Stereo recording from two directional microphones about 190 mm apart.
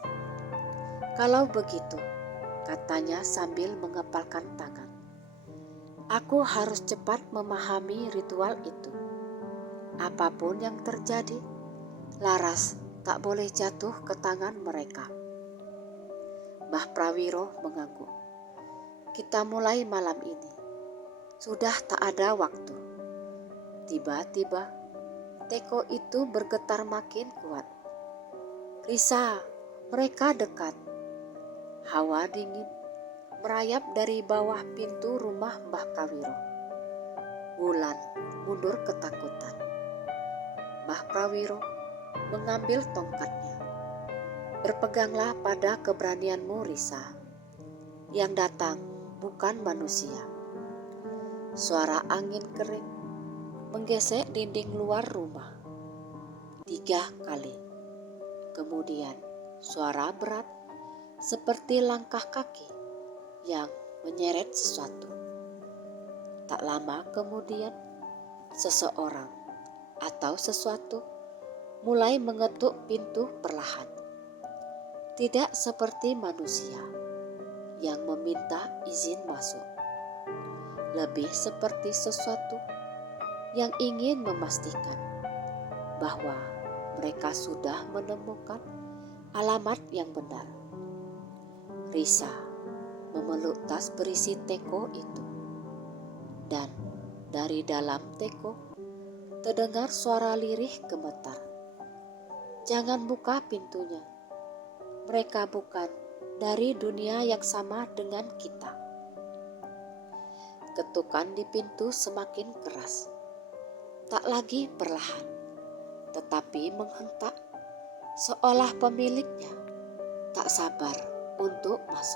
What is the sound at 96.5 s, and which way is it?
Speech, 20° right (ahead or behind).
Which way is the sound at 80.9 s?
20° right (ahead or behind).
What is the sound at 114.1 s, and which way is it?
A woman's voice, 30° right (ahead or behind).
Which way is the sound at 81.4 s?
20° right (ahead or behind).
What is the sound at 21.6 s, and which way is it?
Speech, 20° right (ahead or behind).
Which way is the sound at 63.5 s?
20° right (ahead or behind).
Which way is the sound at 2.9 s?
20° right (ahead or behind).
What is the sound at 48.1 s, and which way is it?
Speech, 25° right (ahead or behind).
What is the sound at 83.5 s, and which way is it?
Speech, 25° right (ahead or behind).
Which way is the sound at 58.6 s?
25° right (ahead or behind).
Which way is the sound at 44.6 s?
25° right (ahead or behind).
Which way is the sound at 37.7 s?
25° right (ahead or behind).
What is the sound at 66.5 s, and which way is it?
A woman's voice, 30° right (ahead or behind).